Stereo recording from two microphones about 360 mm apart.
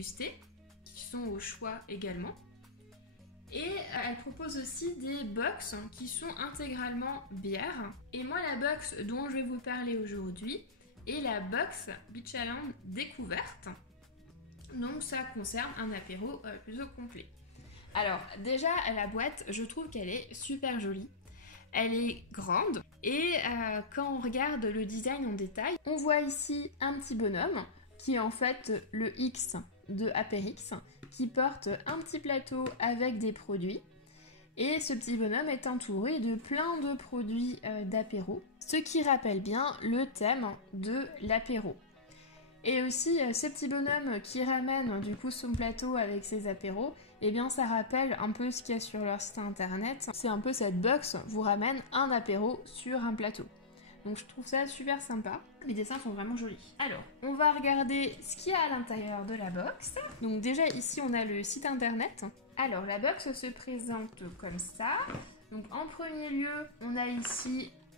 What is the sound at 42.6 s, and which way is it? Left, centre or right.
Speech, centre.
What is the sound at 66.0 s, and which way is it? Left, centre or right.
A woman's voice, centre.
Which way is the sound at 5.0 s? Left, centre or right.
Left.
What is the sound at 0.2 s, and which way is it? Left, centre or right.
A woman's voice, left.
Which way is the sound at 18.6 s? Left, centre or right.
Centre.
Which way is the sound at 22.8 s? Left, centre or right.
Left.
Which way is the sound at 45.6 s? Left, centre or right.
Centre.